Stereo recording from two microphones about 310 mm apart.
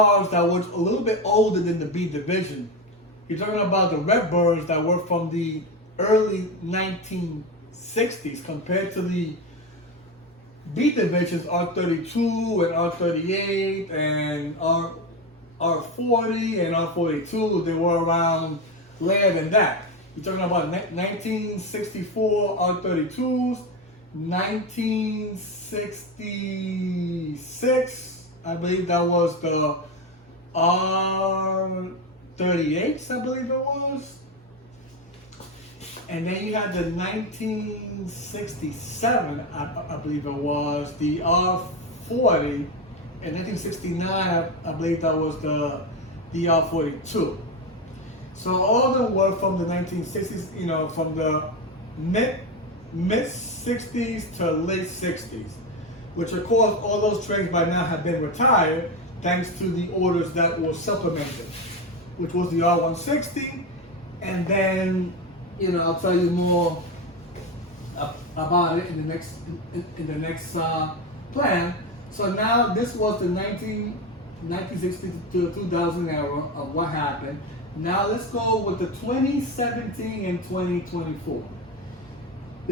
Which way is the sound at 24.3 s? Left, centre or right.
Left.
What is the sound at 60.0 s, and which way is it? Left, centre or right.
Speech, left.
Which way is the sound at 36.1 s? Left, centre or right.
Left.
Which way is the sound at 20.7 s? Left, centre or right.
Left.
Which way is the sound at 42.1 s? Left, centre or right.
Left.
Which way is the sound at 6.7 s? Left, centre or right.
Left.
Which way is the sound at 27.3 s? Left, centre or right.
Left.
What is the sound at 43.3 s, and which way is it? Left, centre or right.
Speech, left.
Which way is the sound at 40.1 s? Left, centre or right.
Left.